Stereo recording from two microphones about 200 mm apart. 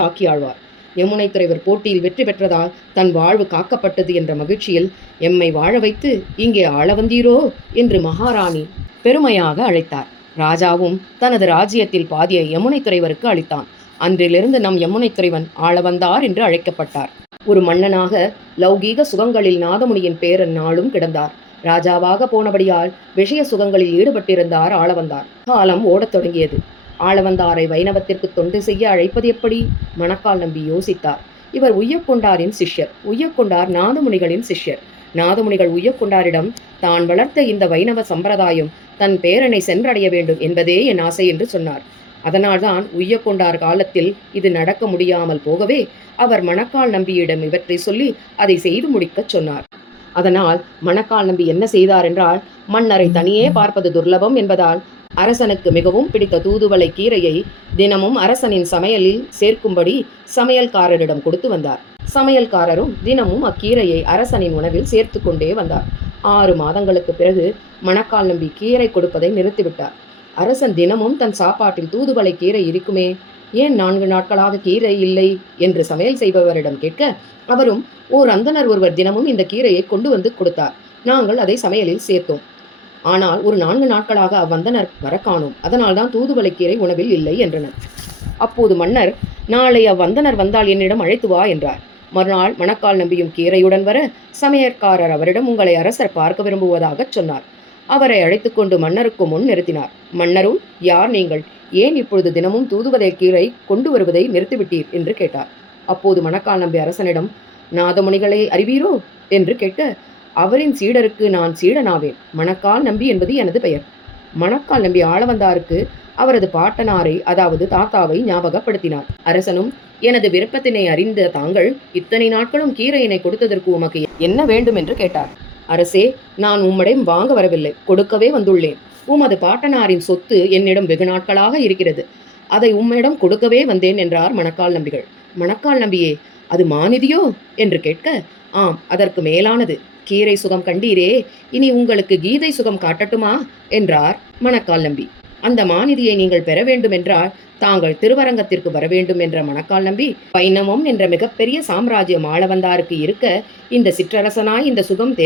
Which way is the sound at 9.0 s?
35° left (ahead or behind).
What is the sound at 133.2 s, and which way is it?
A woman's voice, 55° left (ahead or behind).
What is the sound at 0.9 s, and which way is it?
A woman's voice, 40° left (ahead or behind).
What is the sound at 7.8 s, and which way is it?
Speech, 55° left (ahead or behind).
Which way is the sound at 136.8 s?
60° left (ahead or behind).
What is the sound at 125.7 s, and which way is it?
A woman's voice, 50° left (ahead or behind).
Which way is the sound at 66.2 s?
40° left (ahead or behind).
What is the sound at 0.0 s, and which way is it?
Speech, 55° left (ahead or behind).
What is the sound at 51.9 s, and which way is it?
A woman's voice, 40° left (ahead or behind).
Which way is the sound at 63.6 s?
50° left (ahead or behind).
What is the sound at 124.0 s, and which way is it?
Speech, 5° left (ahead or behind).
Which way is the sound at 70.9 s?
35° left (ahead or behind).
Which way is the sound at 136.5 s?
40° left (ahead or behind).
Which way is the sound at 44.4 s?
45° left (ahead or behind).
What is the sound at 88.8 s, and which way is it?
Speech, 40° left (ahead or behind).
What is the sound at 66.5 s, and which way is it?
A woman's voice, 45° left (ahead or behind).